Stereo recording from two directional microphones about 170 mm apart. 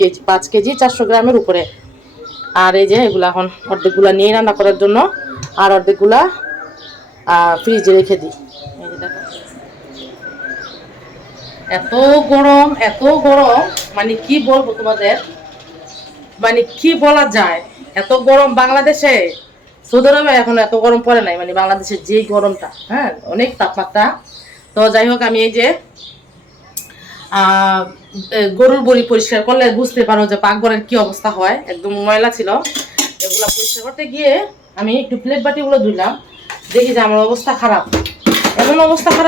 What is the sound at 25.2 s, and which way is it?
Speech, 5° left (ahead or behind).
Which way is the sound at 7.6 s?
25° right (ahead or behind).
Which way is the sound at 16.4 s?
5° right (ahead or behind).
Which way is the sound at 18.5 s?
5° right (ahead or behind).